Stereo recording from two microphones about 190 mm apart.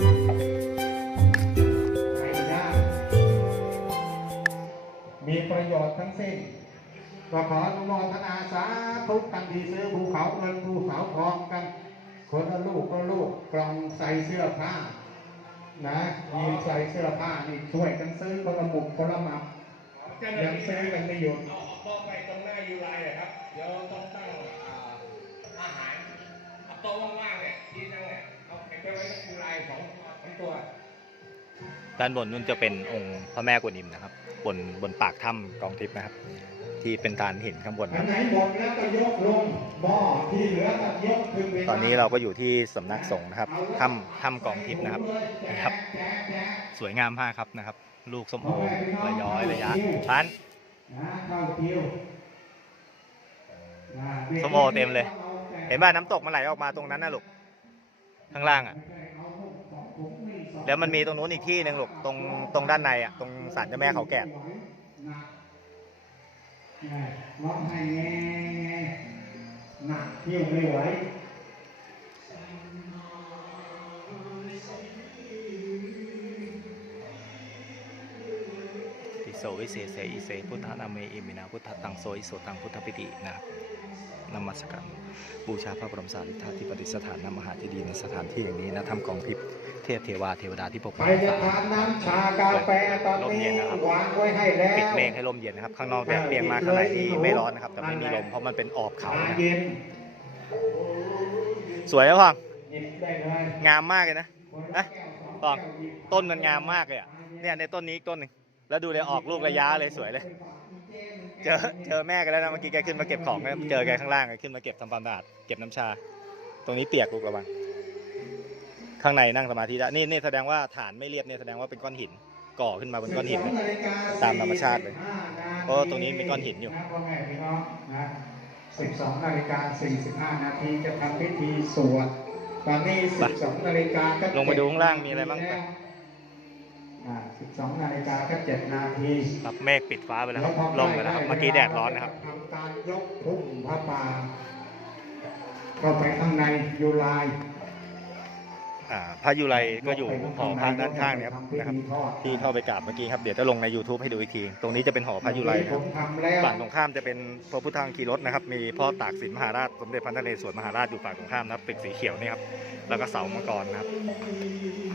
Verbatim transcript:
มีประโยชน์ทั้งสิ้นก็ขออนุโมทนาสาธุกันที่ซื้อภูเขาเงินภูเขาทองกันคนละลูกก็ลูกกล่องใส่เสื้อผ้านะมีใส่เสื้อผ้านี่ช่วยกันซื้อคนละหมุกคนละหมับยังซื้อกันไม่หยุดต่อไปตรงหน้ายูไลเลยครับเดี๋ยวต้องตั้งอาหารโต๊ะว่างๆเนี่ยที่นั่งเนี่ยเอาไปไว้ที่ยูไลสองสองตัวด้านบนนู้นจะเป็นองค์พระแม่กวนอิมนะครับบนบนปากถ้ำกองทิพย์นะครับที่เป็นฐานหินข้างบนนะตอนนี้เราก็อยู่ที่สำนักสงฆ์นะครับถ้ำถ้ำกองทิพย์นะครับนะครับสวยงามมากครับนะครับลูกส้มโอระย้อยระยะพันส้มโอเต็มเลยเห็นป่ะน้ำตกมันไหลออกมาตรงนั้นนะลูกข้างล่างอ่ะแล้วมันมีตรงนู้นอีกที่หนึ่งลูกตรงตรงด้านในอ่ะตรงศาลเจ้าแม่เขาแกะร้องไห้แง่หนักเที่ยวไม่ไหวติโสวิเศษเสอิเสพุทธนาเมอิมินาพุทธตังโสอิโสตังพุทธปิตินะครับนมัสการบูชาพระบรมสารีริกธาตุที่ประดิษฐานณมหาเจดีย์ในสถานที่อย่างนี้นะถ้ำกองทิพย์เทพเทวาเทวดาที่ปกปักรักษาน้ำชากาแฟตอนนี้วางไว้ให้แล้วปิดเมฆให้ลมเย็นนะครับข้างนอกแดดเปรี้ยงมากข้างในนี่ไม่ร้อนนะครับแต่ไม่มีลมเพราะมันเป็นออบเขานะสวยนะพ่องามมากเลยนะนะพ่อต้นมันงามมากเลยอ่ะเนี่ยในต้นนี้ต้นหนึ่งแล้วดูเลยออกลูกระยะเลยสวยเลยเจอเจอแม่กันแล้วนะเมื่อกี้แกขึ้นมาเก็บของเจอแกข้างล่างขึ้นมาเก็บทำความสะอาดเก็บน้ำชาตรงนี้เปียกลูกระวังข้างในนั่งสมาธิได้นี่นี่แสดงว่าฐานไม่เรียบเนี่ยแสดงว่าเป็นก้อนหินก่อขึ้นมาบนก้อนหินตามธรรมชาติเลยเพราะตรงนี้มีก้อนหินอยู่สิบสองนาฬิกาสี่สิบห้านาทีจะทำพิธีสวดตอนนี้สิบสองนาฬิกาลงมาดูข้างล่างมีอะไรบ้างสิบสองนาฬิกาก็เจ็ดนาทีครับเมฆปิดฟ้าไปแล้วลงไปแล้วครับเมื่อกี้แดดร้อนนะครับทำการยกพุ่มพระป่าเข้าไปข้างในยูไลพระยูไลก็อยู่หอพักด้านข้างนะครับที่เข้าไปกราบเมื่อกี้ครับเดี๋ยวจะลงใน ยูทูบ ให้ดูอีกทีตรงนี้จะเป็นหอพระยูไลนะครับฝั่งตรงข้ามจะเป็นพระพุทธังคีรถนะครับมีพ่อตากสินมหาราชสมเด็จพระนเรศวรมหาราชอยู่ฝั่งตรงข้ามนะครับตึกสีเขียวนี่ครับแล้วก็เสามังกรนะครับ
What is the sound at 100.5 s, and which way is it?
Music, 60° left (ahead or behind).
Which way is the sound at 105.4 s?
30° right (ahead or behind).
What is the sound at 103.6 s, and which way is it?
A man's voice, 20° right (ahead or behind).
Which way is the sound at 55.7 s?
15° right (ahead or behind).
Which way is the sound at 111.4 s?
15° right (ahead or behind).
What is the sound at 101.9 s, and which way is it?
A man's voice, 25° right (ahead or behind).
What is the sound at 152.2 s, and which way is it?
Speech, 35° right (ahead or behind).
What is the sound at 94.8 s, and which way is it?
A man's voice, 5° right (ahead or behind).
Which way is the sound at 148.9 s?
15° right (ahead or behind).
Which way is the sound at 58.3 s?
5° right (ahead or behind).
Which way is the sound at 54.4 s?
Centre (ahead or behind).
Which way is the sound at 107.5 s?
10° right (ahead or behind).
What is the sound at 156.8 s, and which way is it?
A man's voice, 15° right (ahead or behind).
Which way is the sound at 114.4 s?
30° right (ahead or behind).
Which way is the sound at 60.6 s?
10° right (ahead or behind).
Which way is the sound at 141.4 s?
10° left (ahead or behind).